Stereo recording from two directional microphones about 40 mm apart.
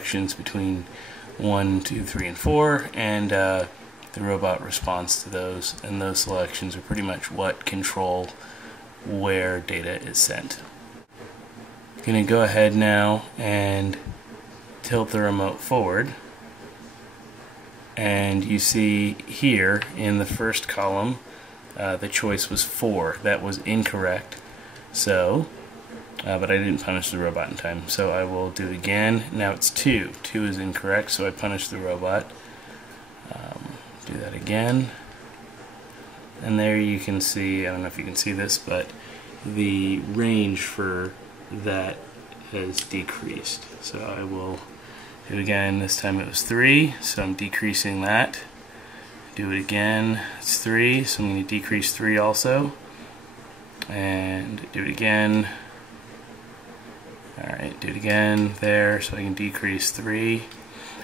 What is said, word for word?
between one, two, three, and four, and uh, the robot responds to those, and those selections are pretty much what control where data is sent. I'm going to go ahead now and tilt the remote forward, and you see here in the first column uh, the choice was four. That was incorrect, so Uh, but I didn't punish the robot in time, so I will do it again. Now it's two. two is incorrect, so I punished the robot. Um, do that again. And there you can see, I don't know if you can see this, but the range for that has decreased. So I will do it again. This time it was three, so I'm decreasing that. Do it again. It's three, so I'm going to decrease three also. And do it again. Alright, do it again there, so I can decrease three.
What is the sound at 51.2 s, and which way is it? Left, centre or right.
Speech, centre.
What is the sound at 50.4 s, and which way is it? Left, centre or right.
Speech, centre.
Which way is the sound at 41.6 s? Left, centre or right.
Centre.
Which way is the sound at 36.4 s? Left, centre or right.
Centre.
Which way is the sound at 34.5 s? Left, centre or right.
Centre.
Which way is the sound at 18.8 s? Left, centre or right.
Centre.